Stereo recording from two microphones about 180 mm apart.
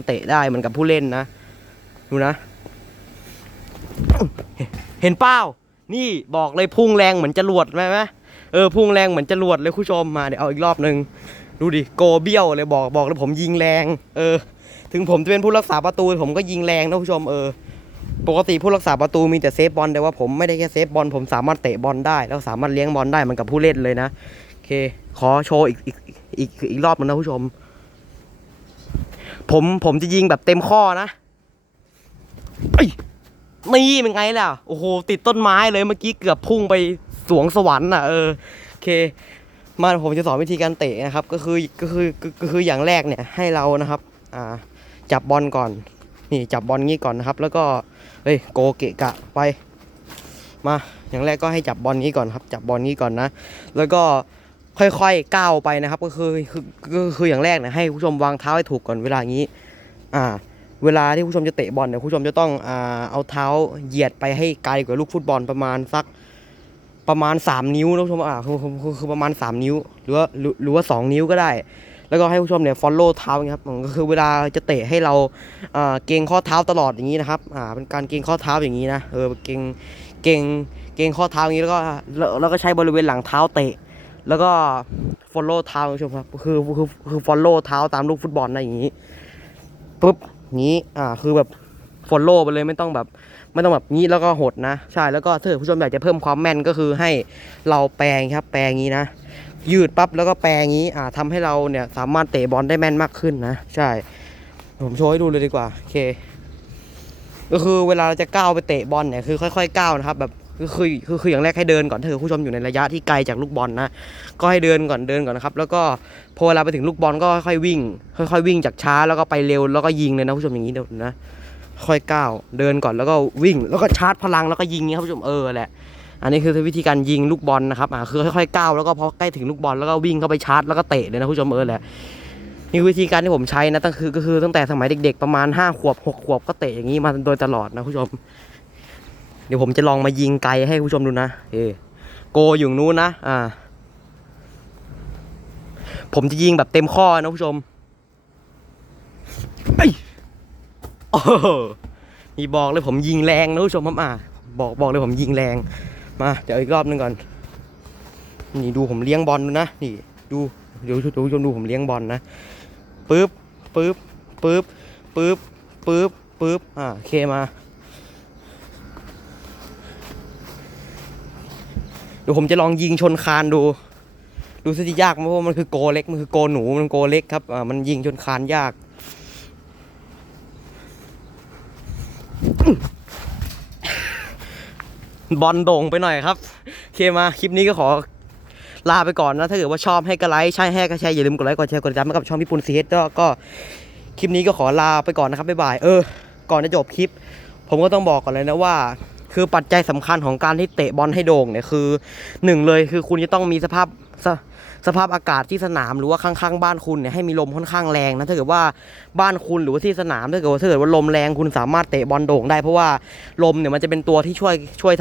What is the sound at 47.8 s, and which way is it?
A man's voice, 5° right (ahead or behind).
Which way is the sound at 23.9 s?
5° left (ahead or behind).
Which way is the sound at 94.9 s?
15° right (ahead or behind).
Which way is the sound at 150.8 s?
Centre (ahead or behind).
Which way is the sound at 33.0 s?
10° right (ahead or behind).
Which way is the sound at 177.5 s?
Centre (ahead or behind).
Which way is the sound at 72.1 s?
5° left (ahead or behind).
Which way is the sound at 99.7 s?
5° right (ahead or behind).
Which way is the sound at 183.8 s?
5° right (ahead or behind).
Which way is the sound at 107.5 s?
10° right (ahead or behind).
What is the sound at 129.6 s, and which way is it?
Speech, centre (ahead or behind).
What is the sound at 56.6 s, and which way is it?
A man's voice, centre (ahead or behind).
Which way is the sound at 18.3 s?
5° right (ahead or behind).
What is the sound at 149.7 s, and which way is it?
Speech, 5° left (ahead or behind).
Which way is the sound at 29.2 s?
5° right (ahead or behind).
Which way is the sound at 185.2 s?
5° left (ahead or behind).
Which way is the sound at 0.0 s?
5° right (ahead or behind).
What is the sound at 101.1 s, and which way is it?
Speech, centre (ahead or behind).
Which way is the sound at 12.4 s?
15° right (ahead or behind).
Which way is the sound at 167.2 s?
5° right (ahead or behind).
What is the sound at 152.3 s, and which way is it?
Speech, 5° right (ahead or behind).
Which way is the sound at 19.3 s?
15° right (ahead or behind).